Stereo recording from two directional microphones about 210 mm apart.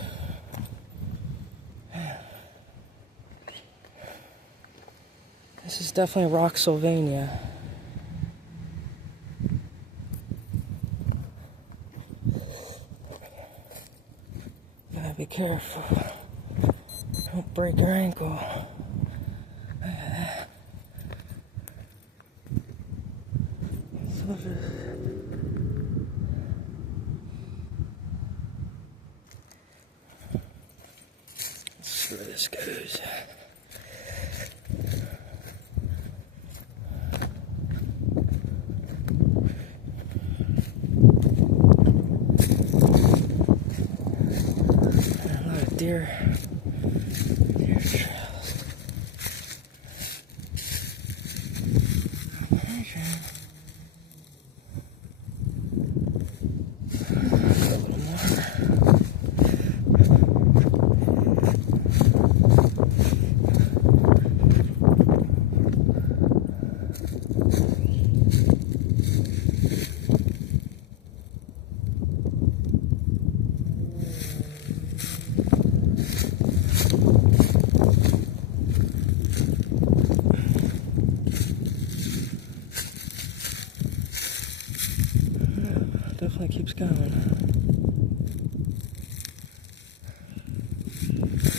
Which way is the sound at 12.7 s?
35° left (ahead or behind).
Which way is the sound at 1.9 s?
30° right (ahead or behind).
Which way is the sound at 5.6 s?
20° right (ahead or behind).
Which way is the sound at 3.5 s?
45° left (ahead or behind).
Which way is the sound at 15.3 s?
25° right (ahead or behind).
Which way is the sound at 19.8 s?
25° right (ahead or behind).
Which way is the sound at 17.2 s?
30° right (ahead or behind).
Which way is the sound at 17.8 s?
35° right (ahead or behind).